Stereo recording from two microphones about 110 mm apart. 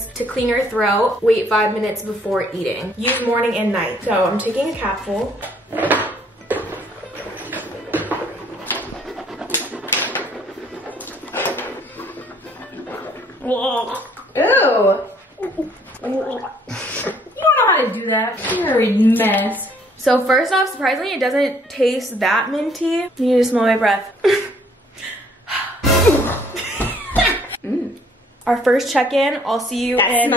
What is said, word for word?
to clean your throat. Wait five minutes before eating. Use morning and night. So I'm taking a capful. Ew. You don't know how to do that. You're a mess. So first off, surprisingly, it doesn't taste that minty. You need to smell my breath. mm. Our first check-in, I'll see you in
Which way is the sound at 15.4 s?
10° left (ahead or behind).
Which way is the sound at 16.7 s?
15° left (ahead or behind).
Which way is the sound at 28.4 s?
5° right (ahead or behind).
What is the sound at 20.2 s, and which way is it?
A woman's voice, centre (ahead or behind).